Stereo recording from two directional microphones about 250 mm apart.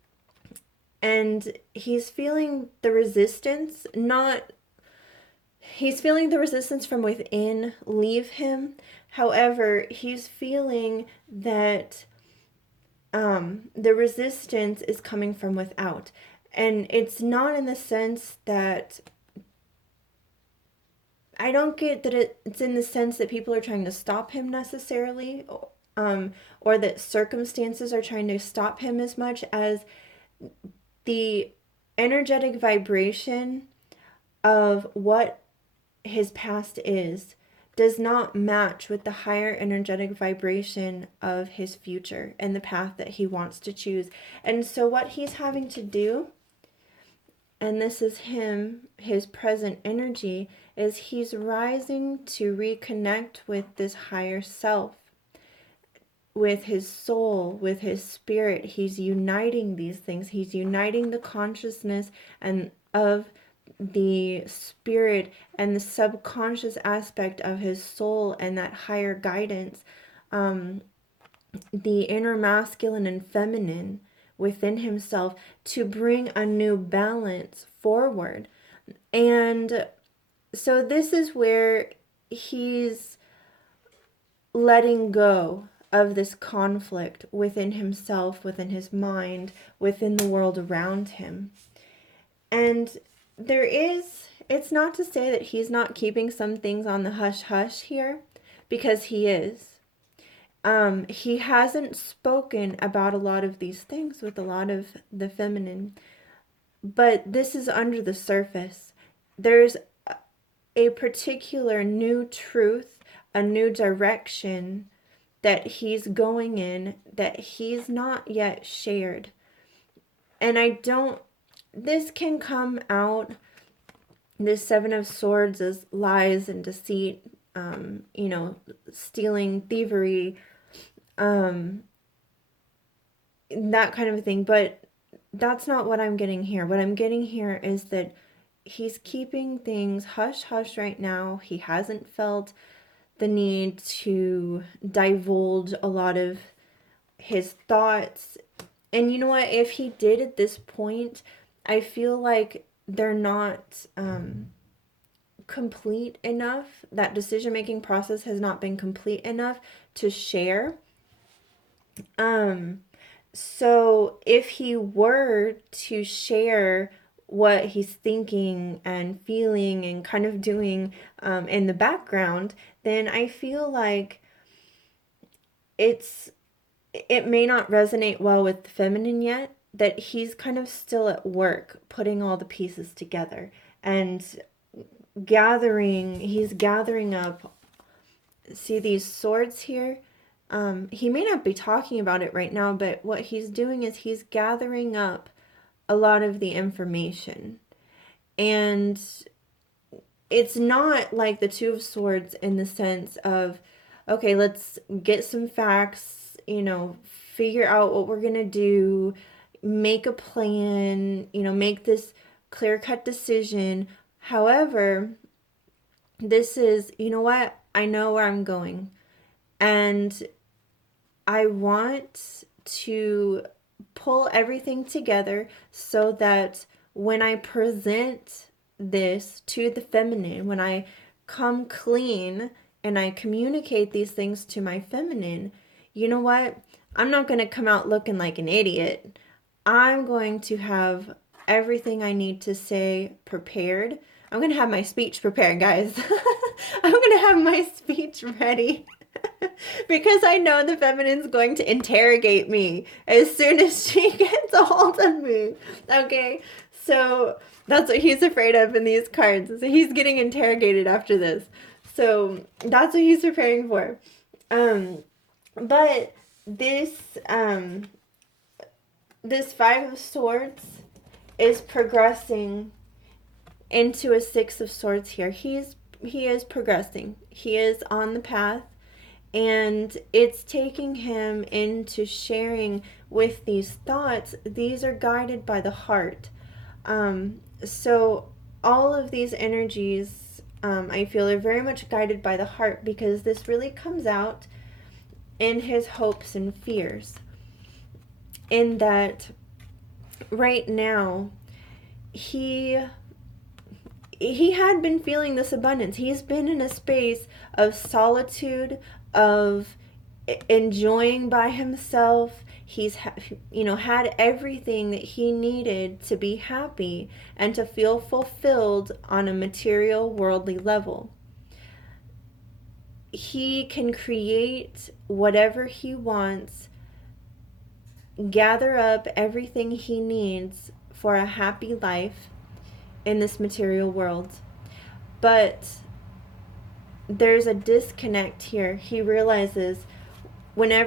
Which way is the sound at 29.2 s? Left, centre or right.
Left.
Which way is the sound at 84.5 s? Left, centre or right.
Centre.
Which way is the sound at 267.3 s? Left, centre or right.
Centre.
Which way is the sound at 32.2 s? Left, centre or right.
Centre.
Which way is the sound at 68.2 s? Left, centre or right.
Centre.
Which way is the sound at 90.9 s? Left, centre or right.
Centre.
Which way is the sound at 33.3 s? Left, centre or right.
Left.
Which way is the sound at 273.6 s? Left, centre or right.
Centre.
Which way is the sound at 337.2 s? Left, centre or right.
Centre.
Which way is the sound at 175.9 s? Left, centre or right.
Centre.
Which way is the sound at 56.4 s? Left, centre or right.
Centre.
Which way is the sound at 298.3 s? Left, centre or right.
Left.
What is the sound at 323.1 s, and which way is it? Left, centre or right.
A woman's voice, centre.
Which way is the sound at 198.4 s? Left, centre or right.
Centre.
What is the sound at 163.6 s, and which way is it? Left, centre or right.
Speech, centre.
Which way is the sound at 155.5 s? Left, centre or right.
Centre.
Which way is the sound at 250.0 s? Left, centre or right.
Centre.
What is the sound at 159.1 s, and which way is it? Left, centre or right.
Speech, centre.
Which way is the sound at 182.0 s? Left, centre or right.
Centre.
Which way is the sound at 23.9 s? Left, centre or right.
Centre.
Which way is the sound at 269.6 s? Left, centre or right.
Centre.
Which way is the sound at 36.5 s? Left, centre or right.
Centre.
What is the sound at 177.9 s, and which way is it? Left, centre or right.
Speech, centre.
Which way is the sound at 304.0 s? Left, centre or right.
Centre.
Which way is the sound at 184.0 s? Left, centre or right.
Centre.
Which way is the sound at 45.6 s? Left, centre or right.
Centre.